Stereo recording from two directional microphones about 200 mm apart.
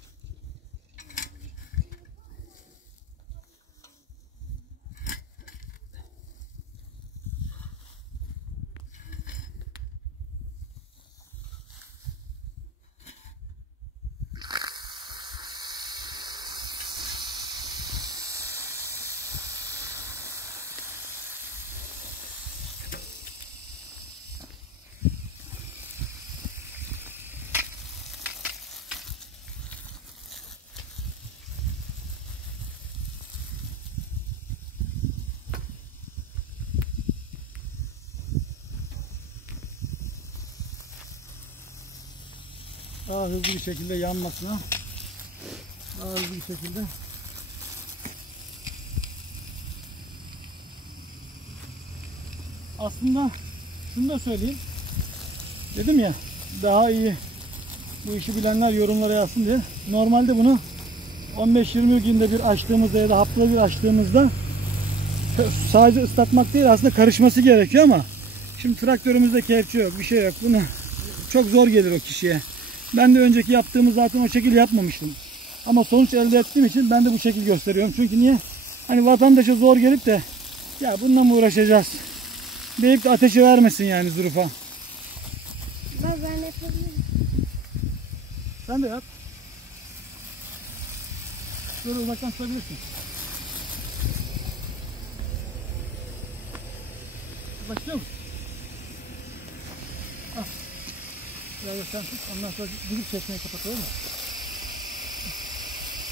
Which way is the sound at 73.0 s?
50° right (ahead or behind).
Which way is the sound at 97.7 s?
10° right (ahead or behind).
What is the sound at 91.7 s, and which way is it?
Speech, 15° right (ahead or behind).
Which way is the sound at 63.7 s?
40° right (ahead or behind).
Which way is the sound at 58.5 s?
35° right (ahead or behind).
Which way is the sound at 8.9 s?
40° left (ahead or behind).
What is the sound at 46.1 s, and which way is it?
Speech, 15° right (ahead or behind).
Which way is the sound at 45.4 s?
Centre (ahead or behind).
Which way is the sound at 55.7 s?
45° right (ahead or behind).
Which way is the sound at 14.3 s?
20° right (ahead or behind).